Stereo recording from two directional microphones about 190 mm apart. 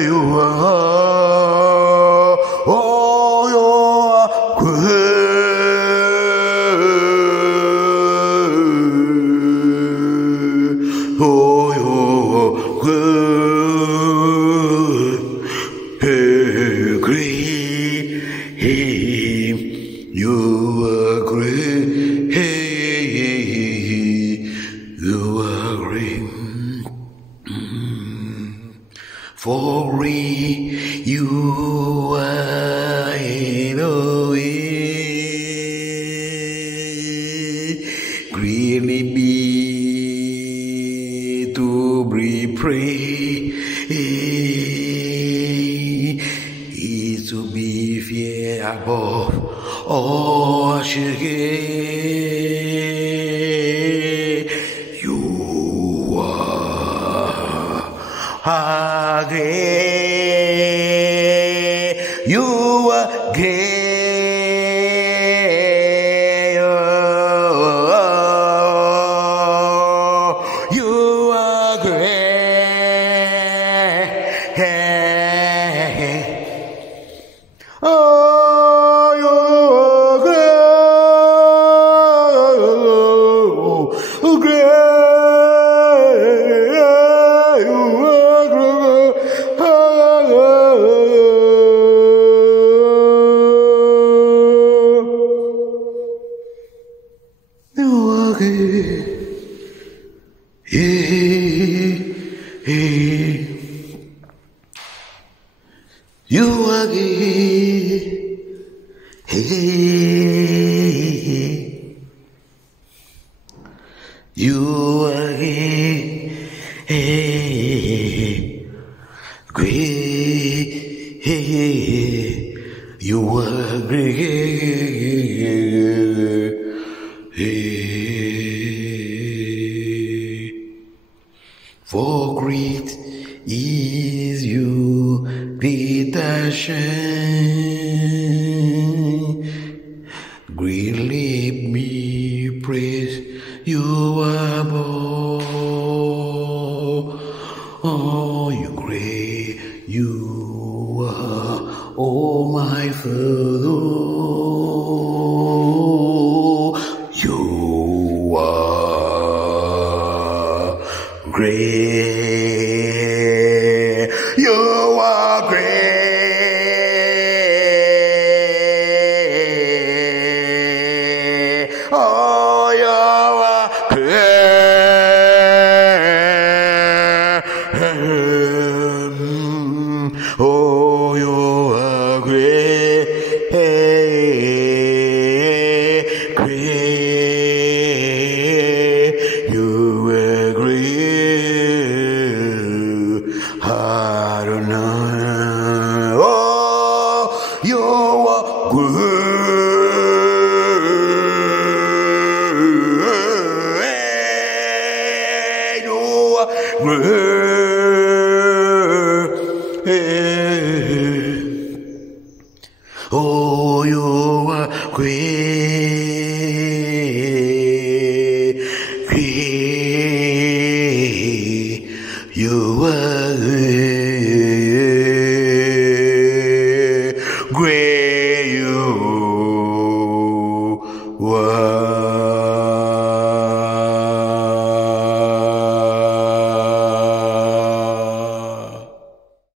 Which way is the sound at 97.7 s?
20° right (ahead or behind).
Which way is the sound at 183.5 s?
35° right (ahead or behind).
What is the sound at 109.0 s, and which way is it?
Mantra, 15° right (ahead or behind).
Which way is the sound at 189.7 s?
30° right (ahead or behind).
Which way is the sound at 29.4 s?
Centre (ahead or behind).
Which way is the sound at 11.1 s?
Centre (ahead or behind).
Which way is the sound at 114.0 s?
5° right (ahead or behind).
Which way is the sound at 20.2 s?
5° right (ahead or behind).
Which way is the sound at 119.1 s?
5° right (ahead or behind).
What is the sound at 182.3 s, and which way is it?
Music, 35° right (ahead or behind).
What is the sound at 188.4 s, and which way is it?
Music, 30° right (ahead or behind).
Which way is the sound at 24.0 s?
Centre (ahead or behind).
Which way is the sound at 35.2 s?
15° right (ahead or behind).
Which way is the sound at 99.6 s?
15° right (ahead or behind).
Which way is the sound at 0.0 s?
20° right (ahead or behind).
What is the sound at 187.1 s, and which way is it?
Mantra, 30° right (ahead or behind).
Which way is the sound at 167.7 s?
20° right (ahead or behind).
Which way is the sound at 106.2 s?
5° left (ahead or behind).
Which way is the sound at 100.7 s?
5° right (ahead or behind).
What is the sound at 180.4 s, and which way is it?
Mantra, 35° right (ahead or behind).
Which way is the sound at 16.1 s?
Centre (ahead or behind).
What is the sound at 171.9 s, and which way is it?
Mantra, 20° right (ahead or behind).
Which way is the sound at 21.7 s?
5° right (ahead or behind).